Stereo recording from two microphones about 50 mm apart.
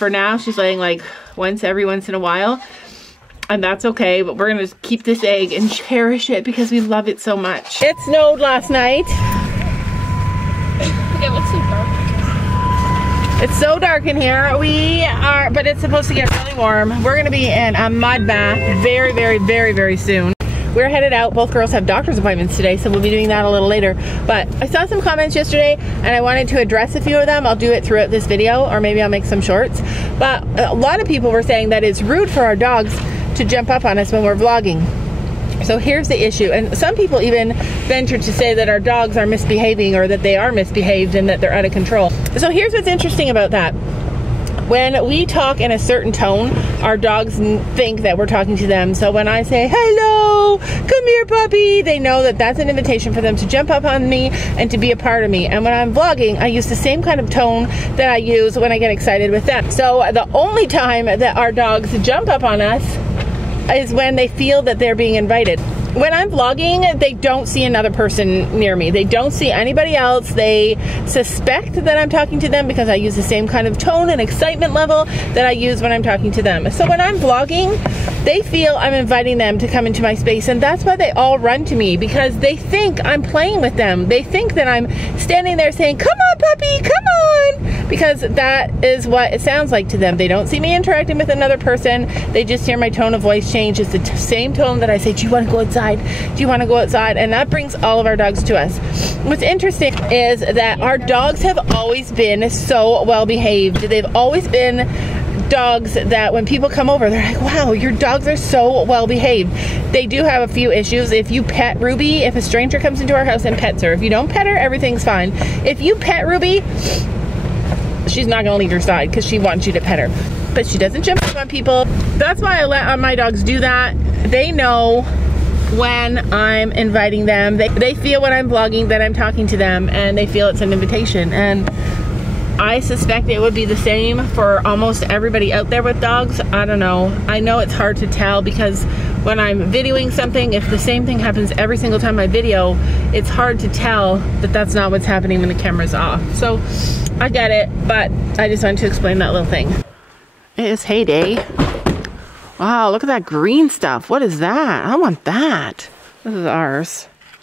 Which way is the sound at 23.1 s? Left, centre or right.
Right.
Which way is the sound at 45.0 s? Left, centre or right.
Centre.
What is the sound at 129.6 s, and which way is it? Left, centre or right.
Speech, centre.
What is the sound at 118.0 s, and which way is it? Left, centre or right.
Speech, centre.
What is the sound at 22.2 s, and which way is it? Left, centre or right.
Speech, centre.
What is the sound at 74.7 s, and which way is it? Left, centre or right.
A woman's voice, right.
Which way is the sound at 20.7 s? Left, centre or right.
Right.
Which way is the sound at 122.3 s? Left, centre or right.
Right.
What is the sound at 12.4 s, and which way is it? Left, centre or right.
Music, centre.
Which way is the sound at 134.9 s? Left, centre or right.
Centre.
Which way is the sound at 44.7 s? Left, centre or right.
Right.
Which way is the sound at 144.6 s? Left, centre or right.
Centre.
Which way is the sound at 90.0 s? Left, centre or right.
Centre.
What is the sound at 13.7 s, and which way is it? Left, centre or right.
Speech, right.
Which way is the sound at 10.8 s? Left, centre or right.
Centre.